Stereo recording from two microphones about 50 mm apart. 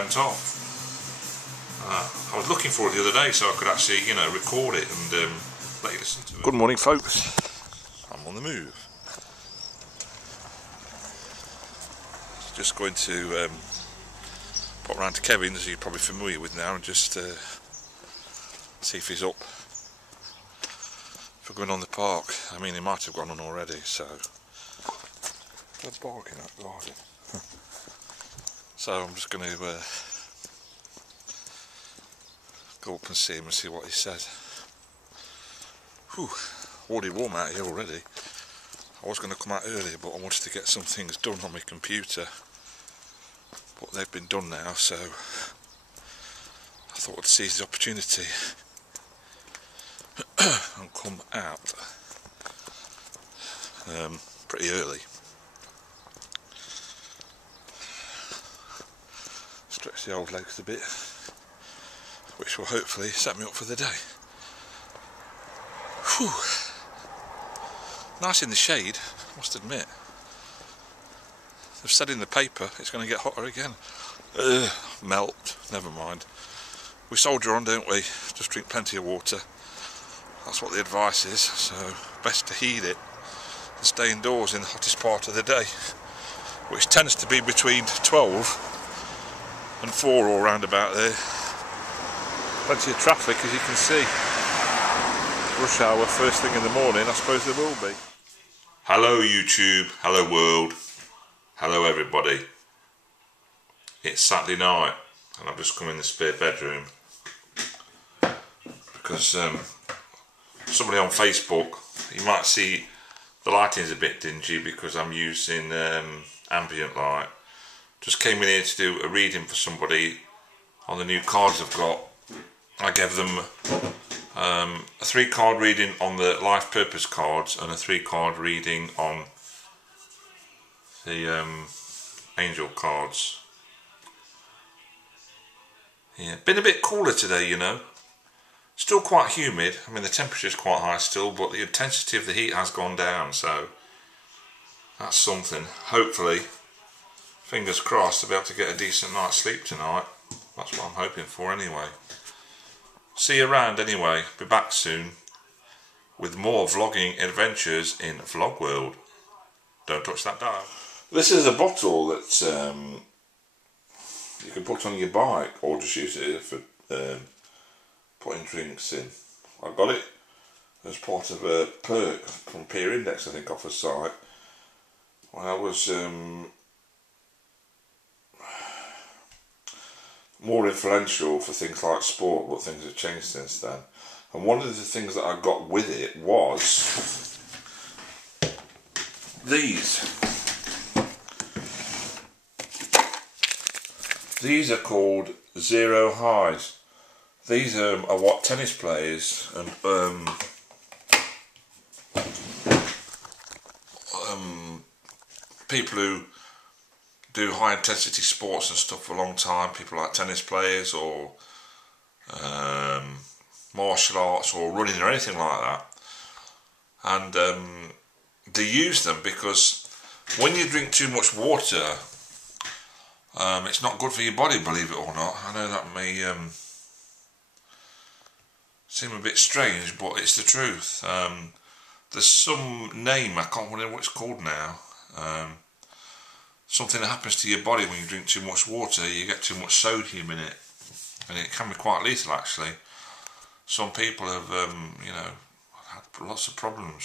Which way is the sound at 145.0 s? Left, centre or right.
Centre.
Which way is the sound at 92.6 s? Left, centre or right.
Centre.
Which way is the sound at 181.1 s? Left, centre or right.
Centre.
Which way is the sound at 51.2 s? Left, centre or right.
Centre.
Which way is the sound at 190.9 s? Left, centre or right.
Left.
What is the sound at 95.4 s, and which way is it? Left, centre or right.
Speech, centre.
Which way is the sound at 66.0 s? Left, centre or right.
Centre.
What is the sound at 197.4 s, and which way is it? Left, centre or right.
Speech, centre.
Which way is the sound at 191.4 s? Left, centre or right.
Centre.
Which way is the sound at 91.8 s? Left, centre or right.
Left.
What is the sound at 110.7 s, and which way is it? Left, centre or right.
Speech, centre.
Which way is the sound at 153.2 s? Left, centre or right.
Centre.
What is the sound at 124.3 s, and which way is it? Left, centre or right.
Speech, centre.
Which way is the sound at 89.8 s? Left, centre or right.
Centre.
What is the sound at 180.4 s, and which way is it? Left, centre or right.
Speech, centre.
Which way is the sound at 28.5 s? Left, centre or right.
Left.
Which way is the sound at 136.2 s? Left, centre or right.
Centre.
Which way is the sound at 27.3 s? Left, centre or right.
Right.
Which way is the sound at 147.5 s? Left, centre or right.
Centre.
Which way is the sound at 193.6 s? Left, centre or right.
Centre.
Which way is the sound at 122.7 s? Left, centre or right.
Centre.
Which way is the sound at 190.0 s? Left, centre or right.
Centre.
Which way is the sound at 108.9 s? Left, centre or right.
Centre.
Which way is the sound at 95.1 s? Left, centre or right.
Left.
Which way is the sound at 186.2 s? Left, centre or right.
Centre.